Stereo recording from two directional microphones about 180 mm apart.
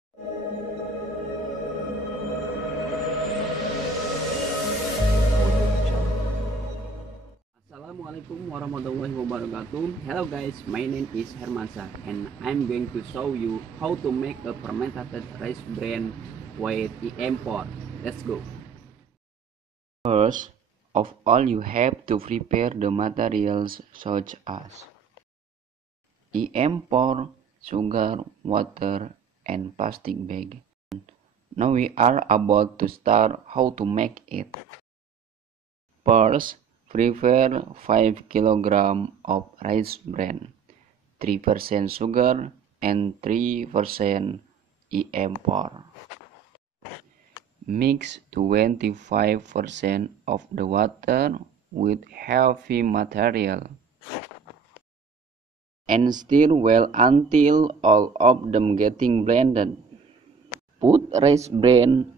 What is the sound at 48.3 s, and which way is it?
Speech, 55° right (ahead or behind).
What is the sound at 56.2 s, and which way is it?
Speech, 45° right (ahead or behind).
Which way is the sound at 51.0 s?
65° right (ahead or behind).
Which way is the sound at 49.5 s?
70° right (ahead or behind).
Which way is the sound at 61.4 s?
30° right (ahead or behind).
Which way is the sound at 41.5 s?
55° right (ahead or behind).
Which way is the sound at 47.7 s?
60° right (ahead or behind).